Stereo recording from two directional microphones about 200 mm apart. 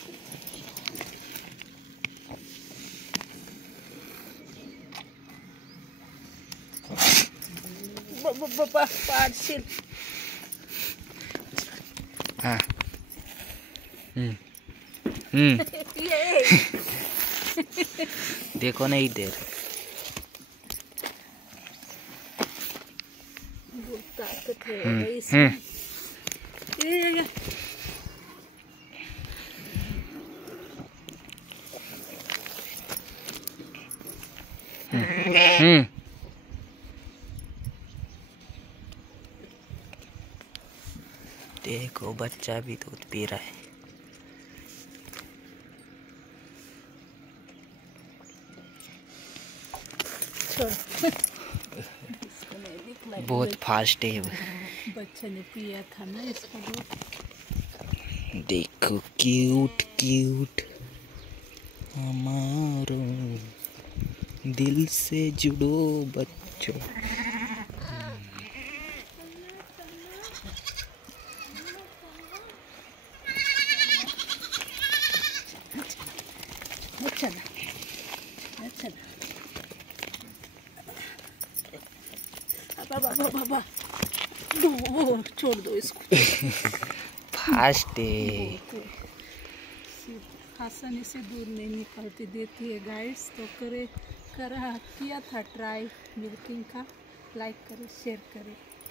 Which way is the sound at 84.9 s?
60° left (ahead or behind).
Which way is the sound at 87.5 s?
10° left (ahead or behind).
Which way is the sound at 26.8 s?
55° left (ahead or behind).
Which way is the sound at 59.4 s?
40° left (ahead or behind).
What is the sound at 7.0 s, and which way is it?
Dog, 50° left (ahead or behind).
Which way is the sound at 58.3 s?
45° left (ahead or behind).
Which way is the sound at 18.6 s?
5° left (ahead or behind).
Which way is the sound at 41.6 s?
5° left (ahead or behind).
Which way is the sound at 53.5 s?
5° left (ahead or behind).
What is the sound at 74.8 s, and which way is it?
Goat, 15° left (ahead or behind).